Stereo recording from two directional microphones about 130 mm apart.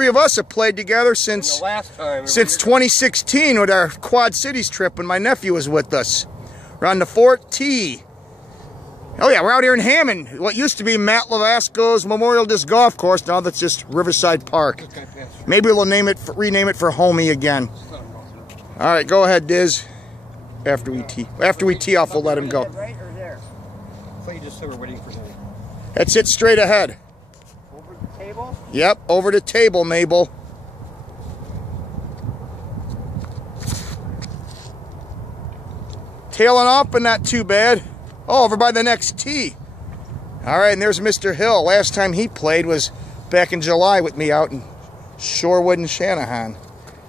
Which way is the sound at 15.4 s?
25° left (ahead or behind).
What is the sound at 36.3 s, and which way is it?
Speech, 10° left (ahead or behind).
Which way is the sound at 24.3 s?
70° left (ahead or behind).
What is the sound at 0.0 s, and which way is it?
Speech, 10° left (ahead or behind).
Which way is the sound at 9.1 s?
5° left (ahead or behind).